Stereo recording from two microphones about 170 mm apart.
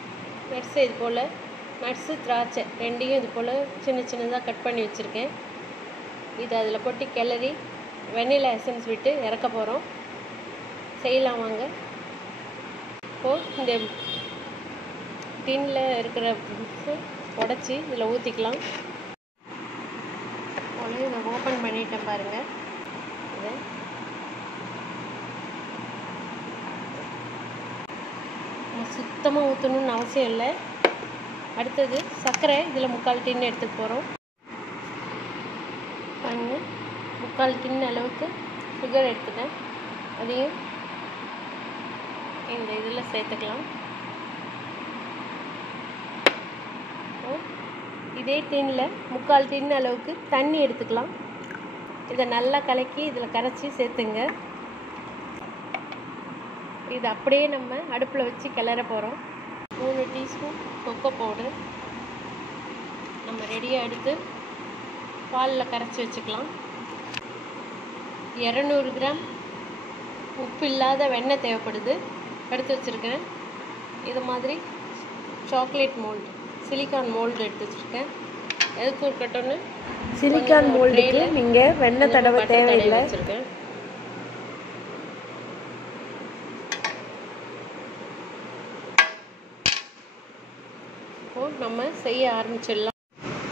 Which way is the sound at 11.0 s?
Centre (ahead or behind).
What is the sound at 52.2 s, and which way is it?
A woman's voice, 10° right (ahead or behind).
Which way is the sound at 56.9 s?
15° right (ahead or behind).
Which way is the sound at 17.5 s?
5° right (ahead or behind).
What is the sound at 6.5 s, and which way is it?
Speech, centre (ahead or behind).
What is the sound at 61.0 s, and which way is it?
A woman's voice, 35° right (ahead or behind).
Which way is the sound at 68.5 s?
5° right (ahead or behind).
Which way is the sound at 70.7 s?
5° right (ahead or behind).